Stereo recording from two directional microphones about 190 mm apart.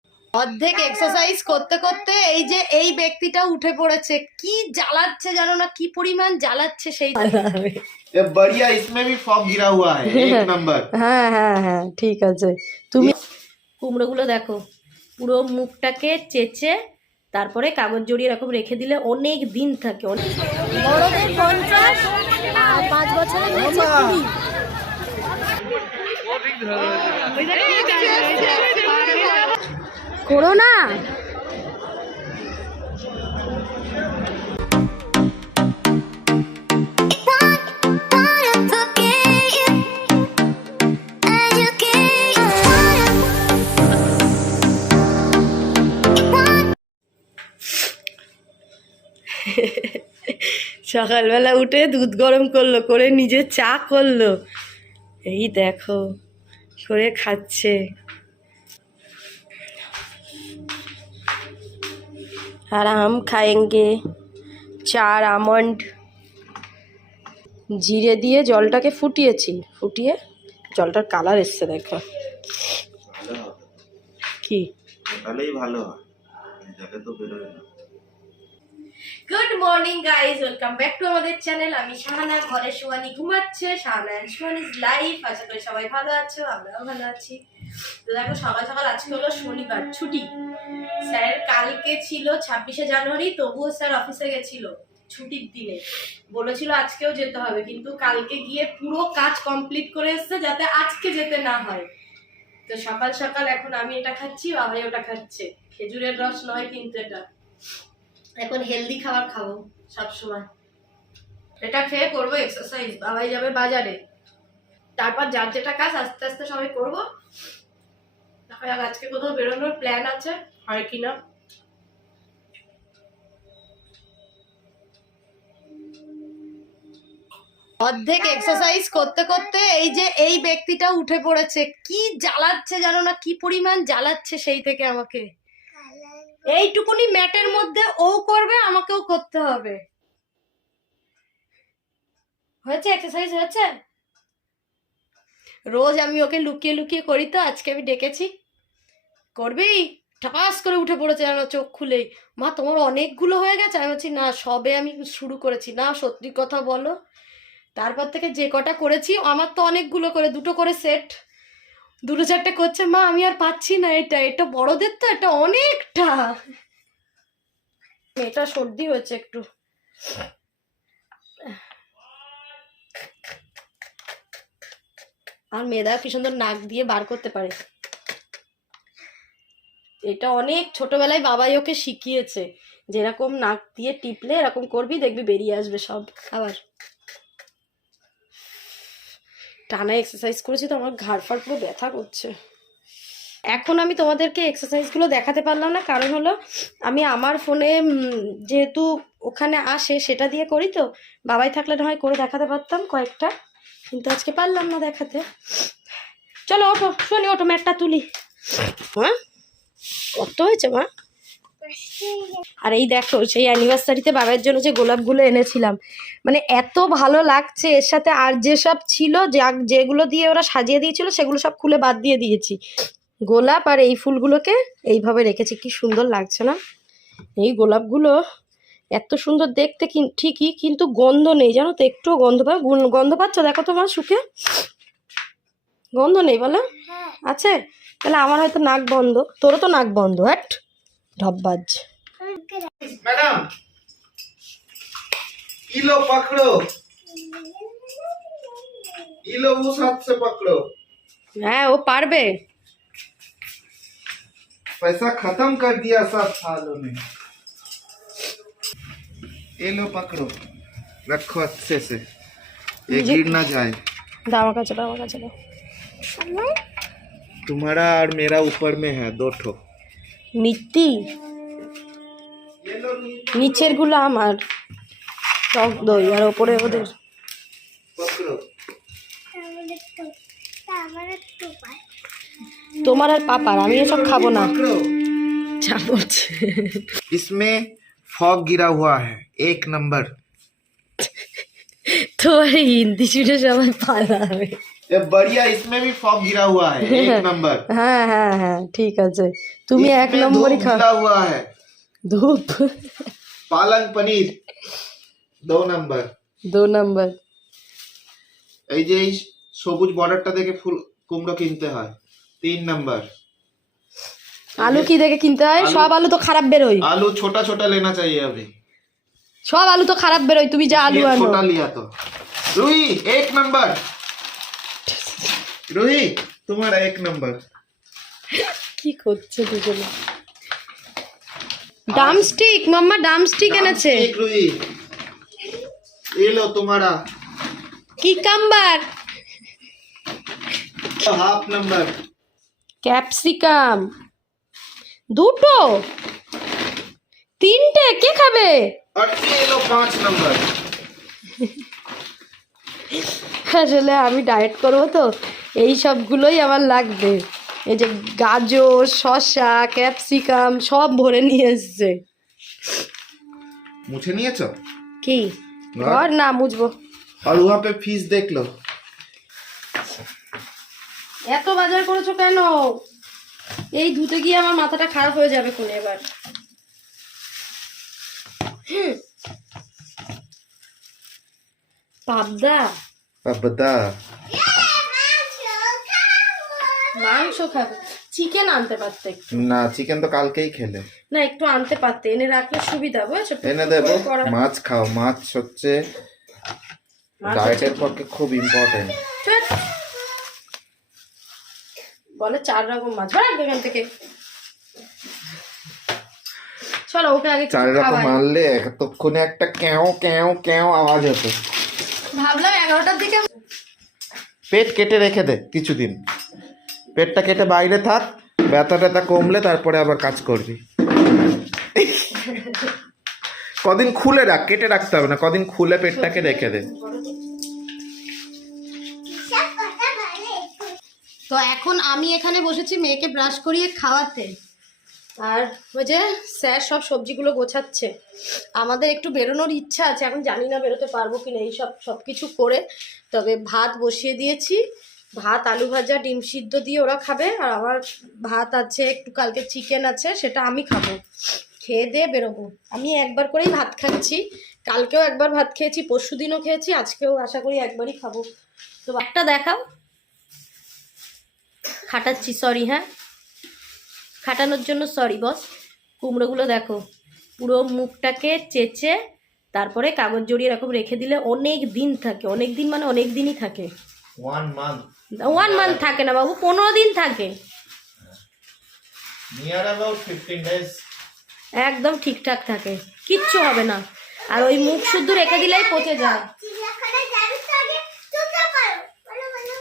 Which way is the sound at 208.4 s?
5° left (ahead or behind).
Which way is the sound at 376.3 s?
30° right (ahead or behind).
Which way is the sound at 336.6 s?
Centre (ahead or behind).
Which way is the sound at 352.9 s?
5° right (ahead or behind).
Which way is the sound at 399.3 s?
50° right (ahead or behind).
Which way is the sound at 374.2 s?
25° right (ahead or behind).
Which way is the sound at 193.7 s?
5° left (ahead or behind).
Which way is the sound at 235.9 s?
5° right (ahead or behind).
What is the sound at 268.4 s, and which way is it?
Speech, 15° left (ahead or behind).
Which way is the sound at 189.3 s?
20° left (ahead or behind).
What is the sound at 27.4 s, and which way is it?
Chatter, 45° left (ahead or behind).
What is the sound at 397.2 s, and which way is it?
Speech, 15° right (ahead or behind).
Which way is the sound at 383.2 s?
15° right (ahead or behind).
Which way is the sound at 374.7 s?
40° right (ahead or behind).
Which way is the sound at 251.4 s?
5° left (ahead or behind).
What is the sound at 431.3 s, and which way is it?
A woman's voice, 15° left (ahead or behind).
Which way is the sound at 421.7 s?
15° right (ahead or behind).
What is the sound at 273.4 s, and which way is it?
Speech, 15° left (ahead or behind).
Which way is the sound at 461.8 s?
5° right (ahead or behind).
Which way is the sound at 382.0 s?
45° right (ahead or behind).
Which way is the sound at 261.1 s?
15° right (ahead or behind).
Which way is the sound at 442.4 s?
20° left (ahead or behind).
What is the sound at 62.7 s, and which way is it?
A woman's voice, 10° left (ahead or behind).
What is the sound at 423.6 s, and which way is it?
Speech, 15° right (ahead or behind).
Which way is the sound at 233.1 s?
10° right (ahead or behind).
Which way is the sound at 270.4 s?
Centre (ahead or behind).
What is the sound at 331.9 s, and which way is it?
A woman's voice, 5° right (ahead or behind).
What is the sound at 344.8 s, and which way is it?
Speech, 5° right (ahead or behind).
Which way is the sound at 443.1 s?
20° left (ahead or behind).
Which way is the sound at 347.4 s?
10° right (ahead or behind).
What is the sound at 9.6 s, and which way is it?
A woman's voice, centre (ahead or behind).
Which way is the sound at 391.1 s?
35° right (ahead or behind).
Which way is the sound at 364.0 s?
10° right (ahead or behind).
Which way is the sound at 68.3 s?
10° right (ahead or behind).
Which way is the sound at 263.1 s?
10° right (ahead or behind).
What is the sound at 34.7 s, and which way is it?
Music, centre (ahead or behind).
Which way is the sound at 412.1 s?
50° right (ahead or behind).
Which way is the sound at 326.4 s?
10° right (ahead or behind).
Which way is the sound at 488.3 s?
15° left (ahead or behind).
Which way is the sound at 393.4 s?
15° right (ahead or behind).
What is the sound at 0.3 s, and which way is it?
A woman's voice, 20° left (ahead or behind).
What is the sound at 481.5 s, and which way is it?
A woman's voice, 5° right (ahead or behind).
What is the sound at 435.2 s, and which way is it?
A woman's voice, 20° left (ahead or behind).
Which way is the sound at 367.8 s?
Centre (ahead or behind).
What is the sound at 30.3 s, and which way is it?
A woman's voice, 15° right (ahead or behind).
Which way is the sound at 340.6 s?
5° right (ahead or behind).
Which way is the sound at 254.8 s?
10° left (ahead or behind).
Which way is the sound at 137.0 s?
25° left (ahead or behind).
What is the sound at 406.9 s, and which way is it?
Speech, 10° right (ahead or behind).